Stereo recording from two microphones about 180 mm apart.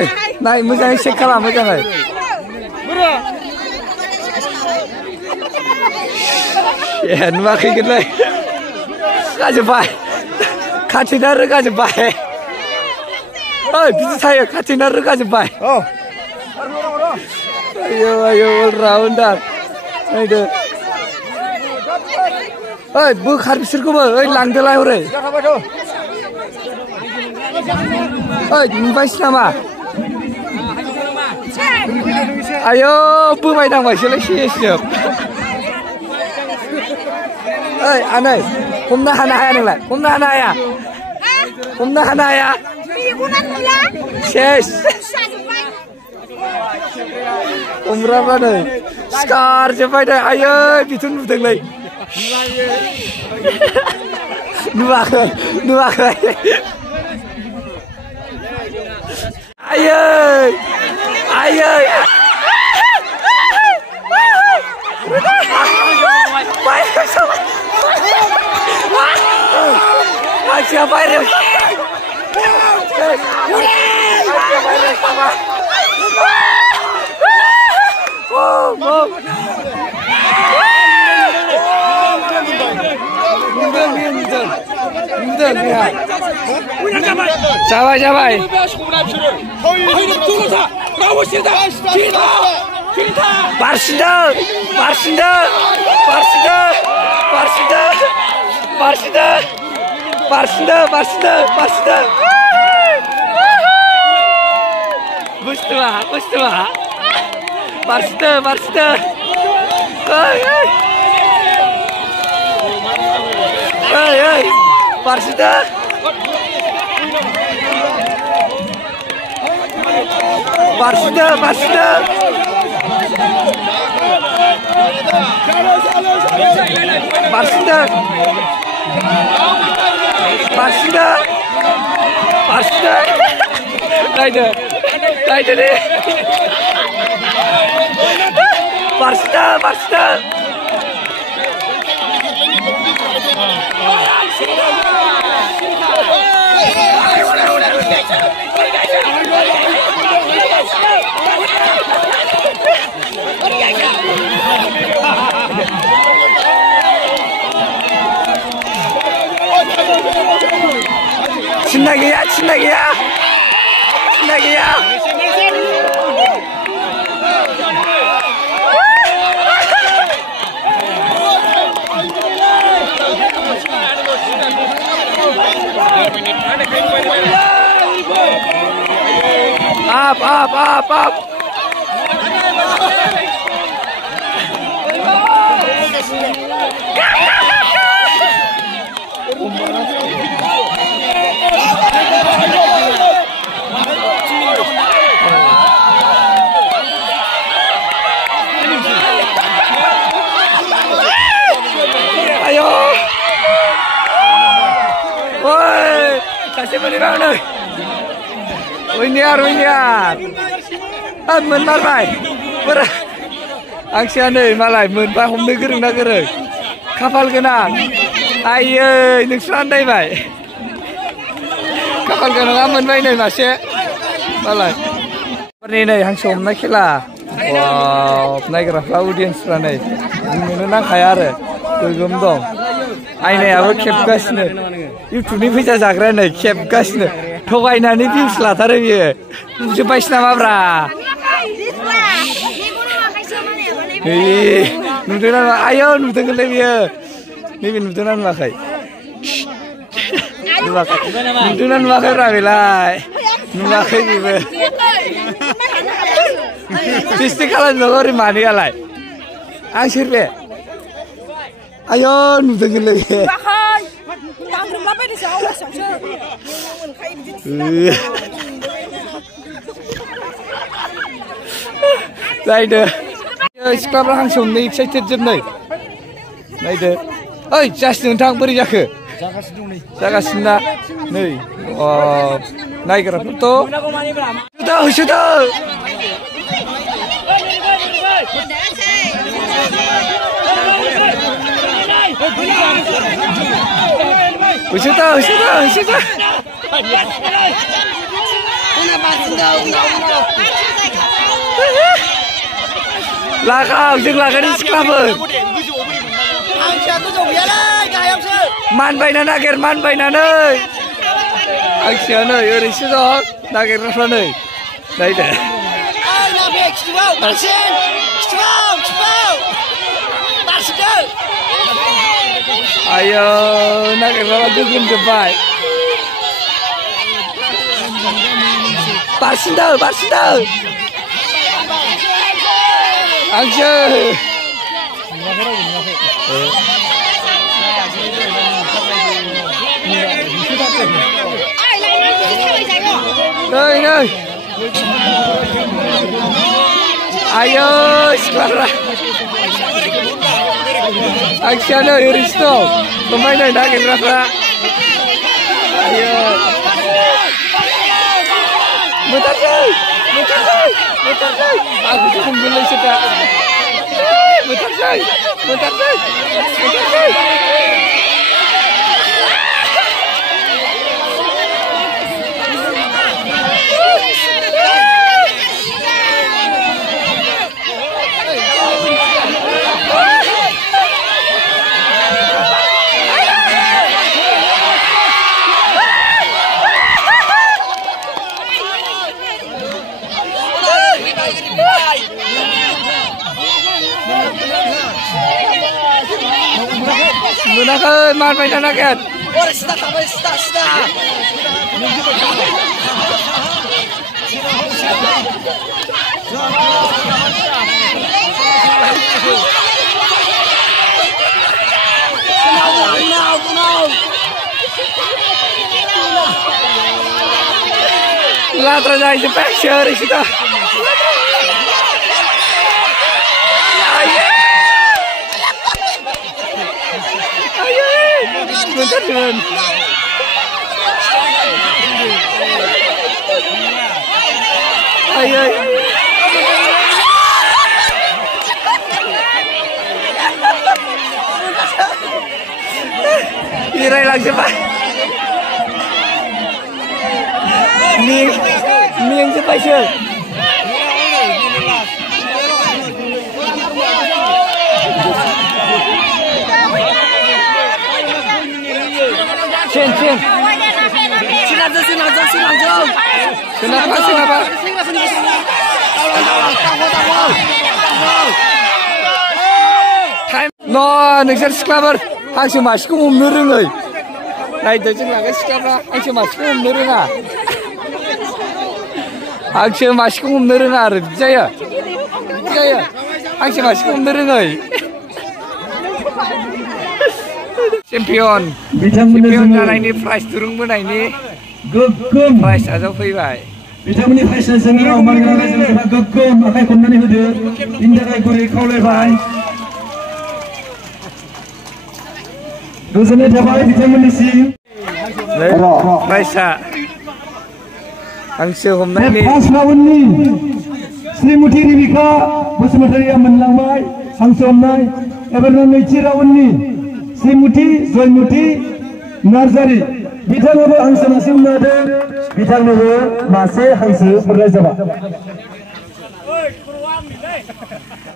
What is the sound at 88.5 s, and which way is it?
A man's voice, 30° right (ahead or behind).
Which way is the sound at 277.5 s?
Centre (ahead or behind).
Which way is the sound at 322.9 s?
10° left (ahead or behind).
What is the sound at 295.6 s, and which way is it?
Speech, 35° right (ahead or behind).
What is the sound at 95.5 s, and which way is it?
Speech, 30° right (ahead or behind).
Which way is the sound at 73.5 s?
50° left (ahead or behind).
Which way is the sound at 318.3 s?
40° left (ahead or behind).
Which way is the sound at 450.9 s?
55° left (ahead or behind).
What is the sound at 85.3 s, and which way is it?
Speech, centre (ahead or behind).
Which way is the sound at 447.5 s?
65° left (ahead or behind).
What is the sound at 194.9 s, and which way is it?
Run, 55° left (ahead or behind).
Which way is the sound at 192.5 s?
30° left (ahead or behind).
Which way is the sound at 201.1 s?
5° left (ahead or behind).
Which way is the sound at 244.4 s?
5° left (ahead or behind).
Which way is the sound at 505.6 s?
15° right (ahead or behind).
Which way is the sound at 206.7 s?
10° left (ahead or behind).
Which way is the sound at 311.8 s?
10° left (ahead or behind).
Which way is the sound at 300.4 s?
70° left (ahead or behind).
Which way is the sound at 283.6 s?
10° left (ahead or behind).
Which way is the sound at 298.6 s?
65° left (ahead or behind).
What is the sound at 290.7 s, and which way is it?
Chatter, 40° right (ahead or behind).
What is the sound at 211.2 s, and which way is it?
A man's voice, 20° left (ahead or behind).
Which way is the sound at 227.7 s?
5° left (ahead or behind).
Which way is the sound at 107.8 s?
10° left (ahead or behind).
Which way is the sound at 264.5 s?
35° left (ahead or behind).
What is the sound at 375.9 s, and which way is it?
Children playing, 60° left (ahead or behind).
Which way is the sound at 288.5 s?
60° left (ahead or behind).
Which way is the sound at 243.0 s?
65° right (ahead or behind).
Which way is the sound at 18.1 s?
10° left (ahead or behind).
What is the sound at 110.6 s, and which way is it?
Run, 40° right (ahead or behind).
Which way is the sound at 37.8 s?
15° left (ahead or behind).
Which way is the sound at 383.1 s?
10° left (ahead or behind).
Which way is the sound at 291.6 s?
35° right (ahead or behind).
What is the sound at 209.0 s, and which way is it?
A man's voice, 15° left (ahead or behind).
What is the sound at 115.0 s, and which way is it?
Speech, 15° left (ahead or behind).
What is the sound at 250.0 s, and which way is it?
Chatter, 5° left (ahead or behind).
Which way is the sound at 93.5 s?
15° left (ahead or behind).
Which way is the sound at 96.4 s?
20° left (ahead or behind).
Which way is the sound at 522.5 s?
10° left (ahead or behind).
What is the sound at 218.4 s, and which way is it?
A man's voice, 20° left (ahead or behind).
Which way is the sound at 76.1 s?
5° left (ahead or behind).